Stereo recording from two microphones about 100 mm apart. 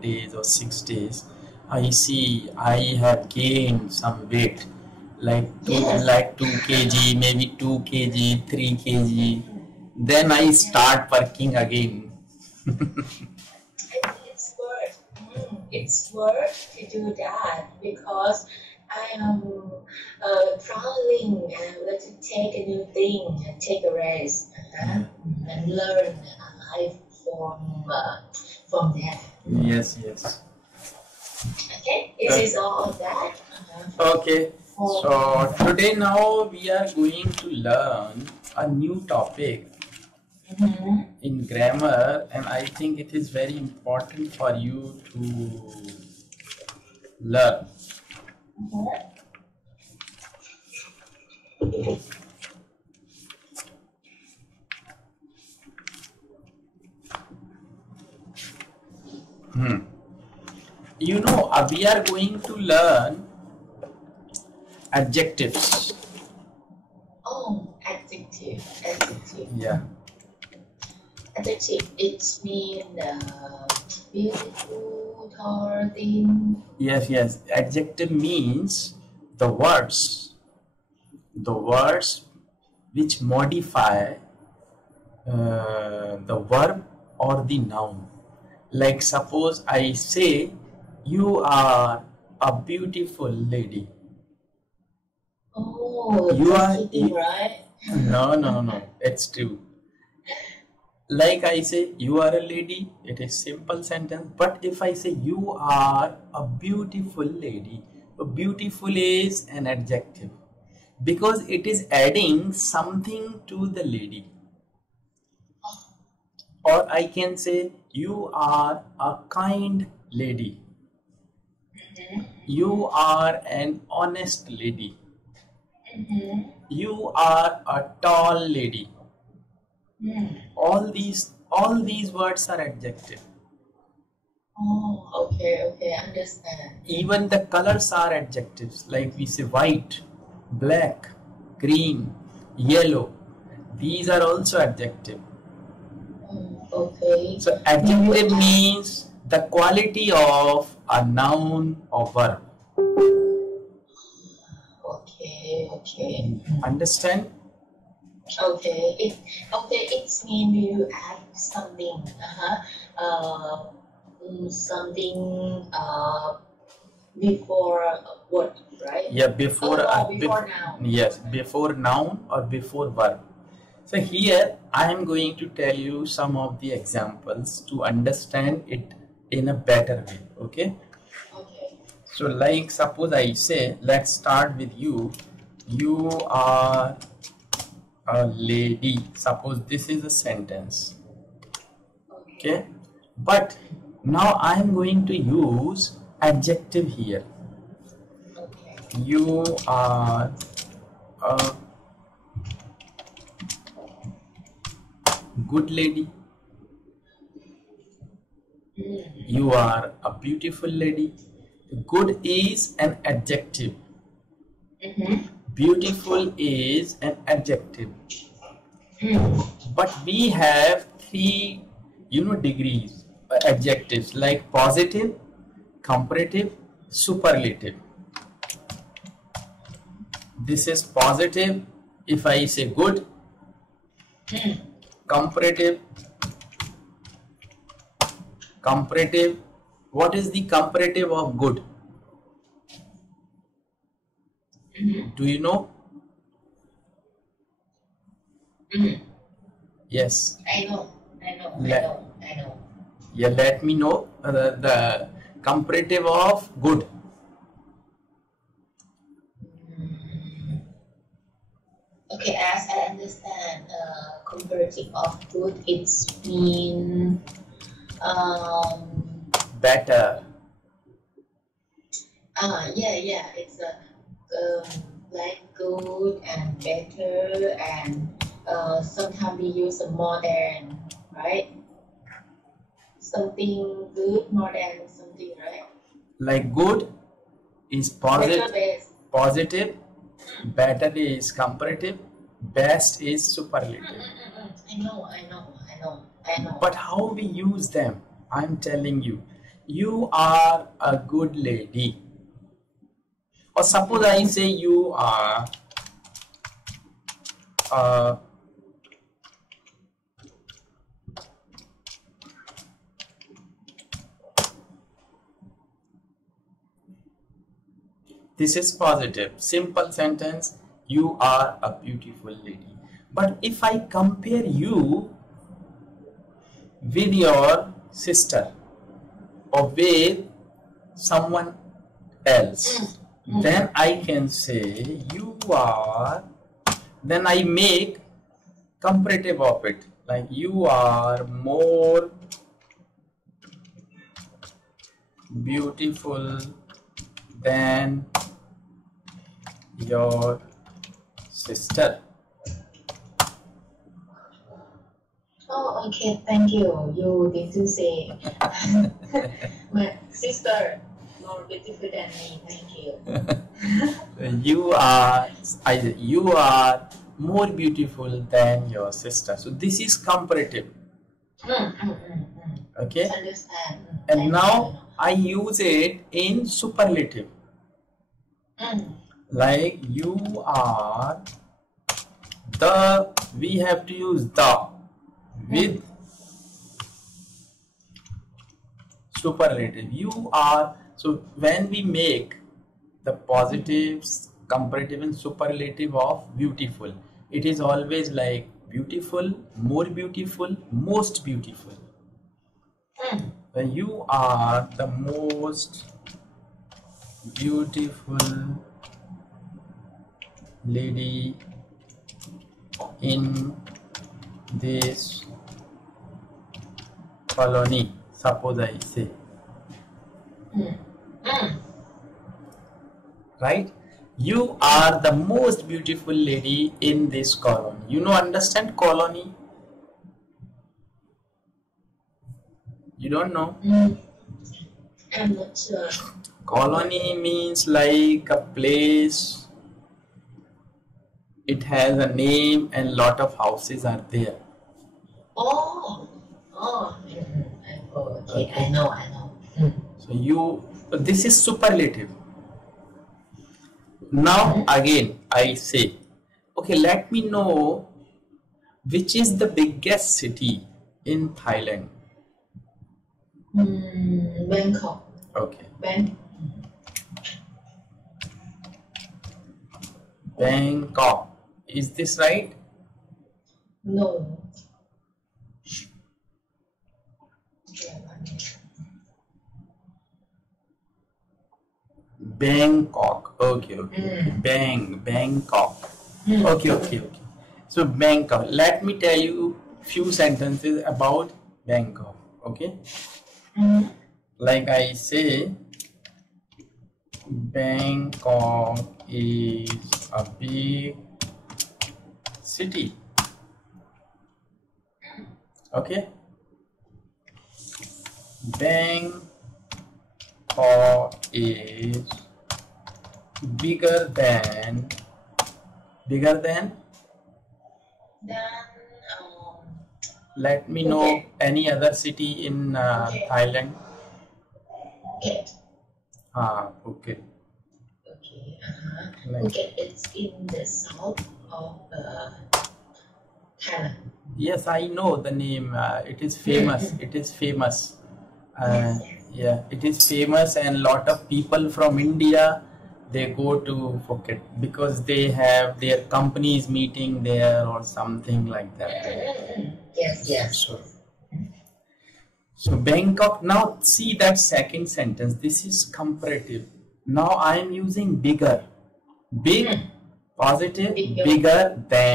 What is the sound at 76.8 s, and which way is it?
A man's voice, 15° left (ahead or behind).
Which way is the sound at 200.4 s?
15° left (ahead or behind).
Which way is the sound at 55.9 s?
Centre (ahead or behind).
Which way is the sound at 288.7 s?
15° left (ahead or behind).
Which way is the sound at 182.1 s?
10° left (ahead or behind).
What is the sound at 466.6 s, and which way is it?
Typing, 20° left (ahead or behind).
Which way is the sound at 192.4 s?
10° left (ahead or behind).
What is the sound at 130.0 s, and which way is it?
A man's voice, 10° left (ahead or behind).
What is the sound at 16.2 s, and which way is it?
Speech, 15° right (ahead or behind).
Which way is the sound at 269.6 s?
15° left (ahead or behind).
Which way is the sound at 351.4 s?
15° left (ahead or behind).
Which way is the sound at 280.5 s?
5° left (ahead or behind).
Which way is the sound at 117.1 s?
5° left (ahead or behind).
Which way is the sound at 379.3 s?
15° left (ahead or behind).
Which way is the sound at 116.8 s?
5° left (ahead or behind).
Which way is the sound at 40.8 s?
5° left (ahead or behind).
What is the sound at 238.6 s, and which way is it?
A man's voice, 10° left (ahead or behind).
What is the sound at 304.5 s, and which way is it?
Speech, 10° left (ahead or behind).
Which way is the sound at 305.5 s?
10° left (ahead or behind).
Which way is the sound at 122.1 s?
10° left (ahead or behind).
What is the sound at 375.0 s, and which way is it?
A man's voice, 10° left (ahead or behind).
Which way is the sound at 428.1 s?
5° left (ahead or behind).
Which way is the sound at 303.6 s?
10° left (ahead or behind).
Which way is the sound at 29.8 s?
15° right (ahead or behind).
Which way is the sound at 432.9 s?
Centre (ahead or behind).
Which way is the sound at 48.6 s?
15° right (ahead or behind).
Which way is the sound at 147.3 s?
10° left (ahead or behind).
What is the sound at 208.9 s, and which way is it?
Speech, 10° left (ahead or behind).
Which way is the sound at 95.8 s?
Centre (ahead or behind).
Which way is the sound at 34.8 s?
5° right (ahead or behind).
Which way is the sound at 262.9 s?
5° left (ahead or behind).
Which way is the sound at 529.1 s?
15° left (ahead or behind).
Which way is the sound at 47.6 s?
10° right (ahead or behind).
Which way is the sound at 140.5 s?
10° left (ahead or behind).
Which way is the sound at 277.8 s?
15° left (ahead or behind).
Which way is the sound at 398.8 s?
5° left (ahead or behind).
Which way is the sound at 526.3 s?
15° left (ahead or behind).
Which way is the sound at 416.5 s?
10° left (ahead or behind).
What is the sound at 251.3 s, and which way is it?
A man's voice, 10° right (ahead or behind).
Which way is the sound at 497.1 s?
20° left (ahead or behind).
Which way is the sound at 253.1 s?
5° left (ahead or behind).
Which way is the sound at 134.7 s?
Centre (ahead or behind).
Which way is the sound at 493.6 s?
5° right (ahead or behind).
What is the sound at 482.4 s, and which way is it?
Speech, 5° left (ahead or behind).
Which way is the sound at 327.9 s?
5° left (ahead or behind).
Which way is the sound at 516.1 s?
10° left (ahead or behind).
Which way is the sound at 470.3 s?
10° left (ahead or behind).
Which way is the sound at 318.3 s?
10° left (ahead or behind).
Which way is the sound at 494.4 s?
15° left (ahead or behind).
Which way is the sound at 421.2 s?
Centre (ahead or behind).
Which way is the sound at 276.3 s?
10° left (ahead or behind).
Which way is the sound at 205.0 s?
5° left (ahead or behind).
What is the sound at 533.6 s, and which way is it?
Speech, centre (ahead or behind).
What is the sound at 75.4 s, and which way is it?
Speech, centre (ahead or behind).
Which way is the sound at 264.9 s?
10° left (ahead or behind).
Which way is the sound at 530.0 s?
15° left (ahead or behind).